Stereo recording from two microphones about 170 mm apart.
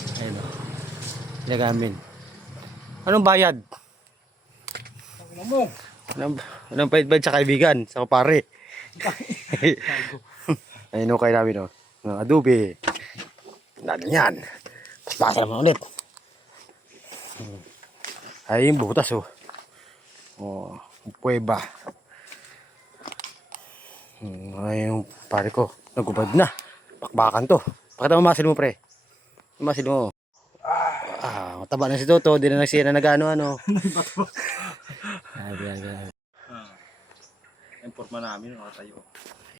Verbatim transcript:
Ayun o. Nagamin. Anong bayad? Ano mo? Anong, anong bayad-bayad sa kaibigan? Sa kupare? Ayun o kayo namin o. Mga adobe. Natin yan. Pasa naman ulit. Ay yung butas o. O. Puweba. Ay yung pare ko. Nagubad na. Bakbakan to. Pakita mo masil mo pre. Masil mo. Ah, mataba na si Toto. Di na nagsiya na nag-ano-ano. Ay, yan, yan. Ah, yung forma namin, nakatayo.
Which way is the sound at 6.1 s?
Centre (ahead or behind).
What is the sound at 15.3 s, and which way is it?
Speech, 40° left (ahead or behind).